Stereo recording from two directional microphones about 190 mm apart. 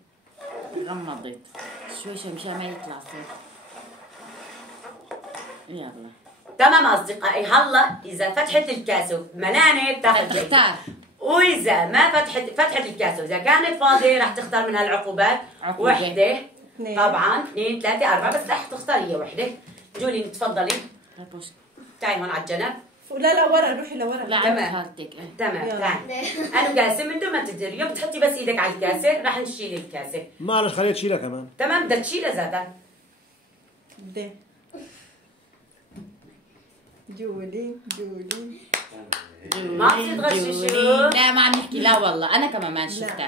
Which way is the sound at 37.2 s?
60° right (ahead or behind).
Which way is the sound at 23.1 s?
50° right (ahead or behind).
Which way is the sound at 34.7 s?
40° left (ahead or behind).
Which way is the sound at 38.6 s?
40° right (ahead or behind).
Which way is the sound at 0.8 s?
25° right (ahead or behind).